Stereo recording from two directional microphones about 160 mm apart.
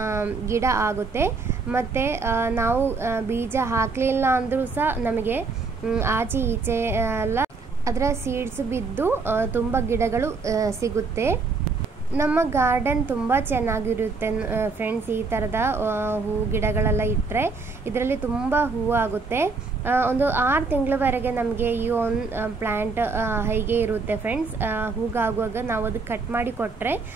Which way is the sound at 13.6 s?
15° right (ahead or behind).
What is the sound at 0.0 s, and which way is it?
A woman's voice, 15° right (ahead or behind).